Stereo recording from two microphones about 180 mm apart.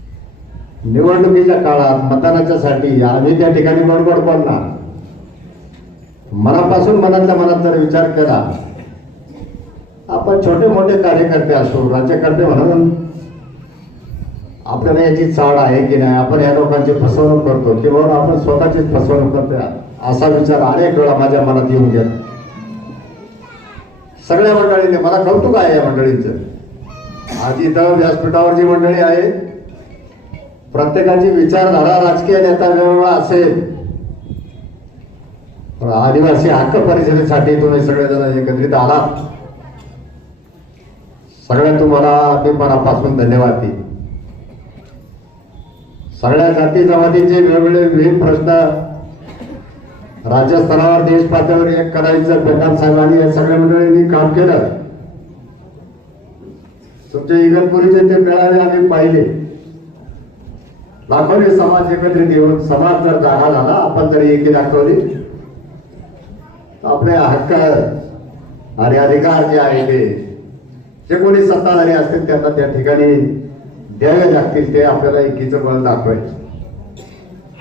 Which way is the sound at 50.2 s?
60° left (ahead or behind).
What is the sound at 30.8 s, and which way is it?
A man's voice, 60° left (ahead or behind).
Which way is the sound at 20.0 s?
60° left (ahead or behind).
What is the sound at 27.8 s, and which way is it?
A man's voice, 60° left (ahead or behind).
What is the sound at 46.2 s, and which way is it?
A man's voice, 60° left (ahead or behind).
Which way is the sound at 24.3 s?
60° left (ahead or behind).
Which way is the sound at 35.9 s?
60° left (ahead or behind).